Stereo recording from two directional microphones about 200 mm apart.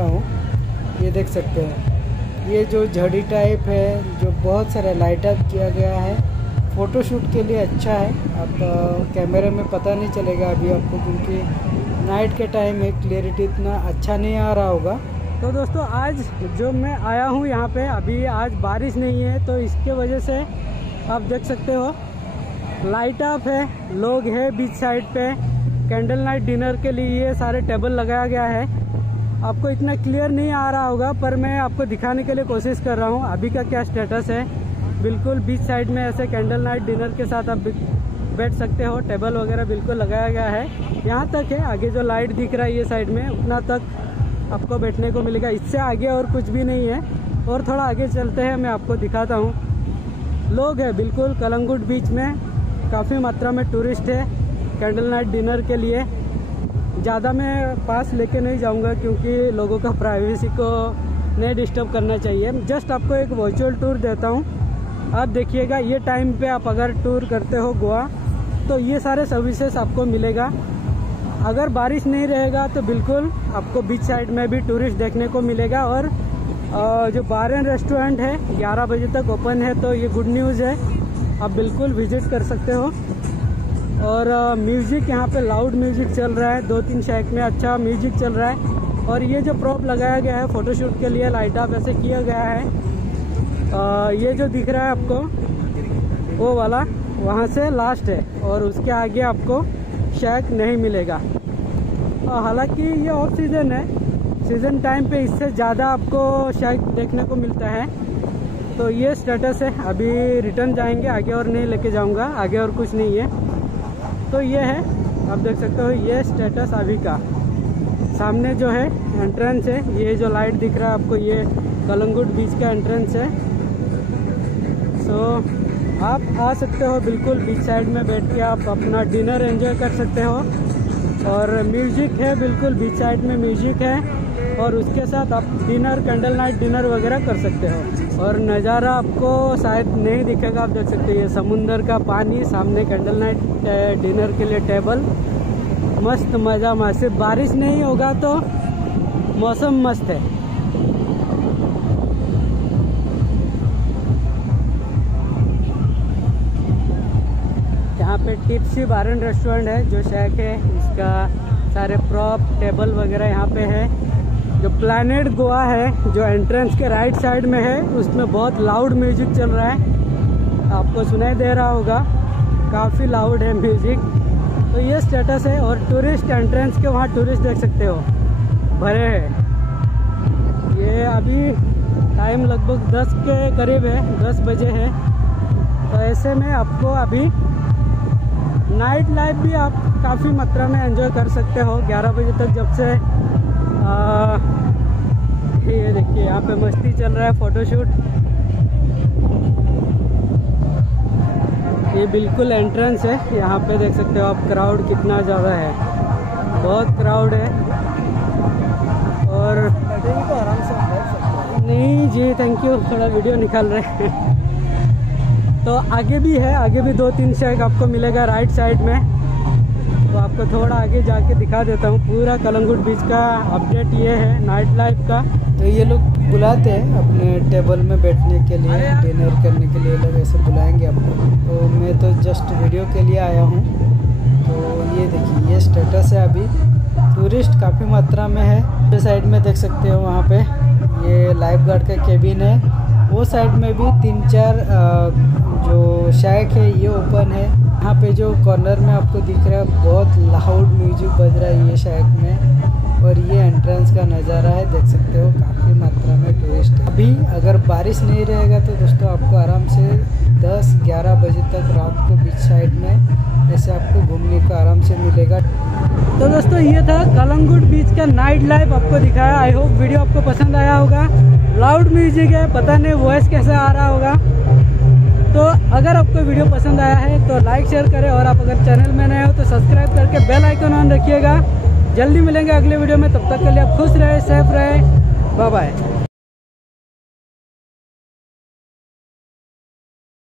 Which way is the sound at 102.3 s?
15° left (ahead or behind).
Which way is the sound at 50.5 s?
15° left (ahead or behind).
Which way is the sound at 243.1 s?
Centre (ahead or behind).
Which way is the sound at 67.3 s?
15° left (ahead or behind).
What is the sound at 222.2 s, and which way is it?
Speech, 25° left (ahead or behind).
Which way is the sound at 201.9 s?
25° left (ahead or behind).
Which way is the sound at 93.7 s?
15° left (ahead or behind).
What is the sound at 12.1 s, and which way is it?
Speech, centre (ahead or behind).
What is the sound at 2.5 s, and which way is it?
Speech, centre (ahead or behind).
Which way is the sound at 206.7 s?
20° left (ahead or behind).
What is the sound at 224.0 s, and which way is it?
Speech, 20° left (ahead or behind).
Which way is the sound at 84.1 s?
20° left (ahead or behind).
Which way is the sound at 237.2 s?
Centre (ahead or behind).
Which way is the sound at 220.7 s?
15° left (ahead or behind).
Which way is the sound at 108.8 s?
10° left (ahead or behind).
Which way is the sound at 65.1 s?
5° left (ahead or behind).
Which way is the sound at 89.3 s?
15° left (ahead or behind).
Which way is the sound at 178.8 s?
10° left (ahead or behind).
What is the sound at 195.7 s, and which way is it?
Speech, 15° left (ahead or behind).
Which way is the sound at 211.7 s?
25° left (ahead or behind).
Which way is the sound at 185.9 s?
15° left (ahead or behind).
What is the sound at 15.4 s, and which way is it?
Speech, 10° left (ahead or behind).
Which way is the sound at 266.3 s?
Centre (ahead or behind).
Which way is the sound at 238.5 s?
Centre (ahead or behind).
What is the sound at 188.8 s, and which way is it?
Speech, 15° left (ahead or behind).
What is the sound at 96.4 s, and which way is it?
Speech, 10° left (ahead or behind).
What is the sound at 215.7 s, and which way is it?
Speech, 20° left (ahead or behind).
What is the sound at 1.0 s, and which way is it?
Speech, centre (ahead or behind).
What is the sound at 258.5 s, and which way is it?
Speech, centre (ahead or behind).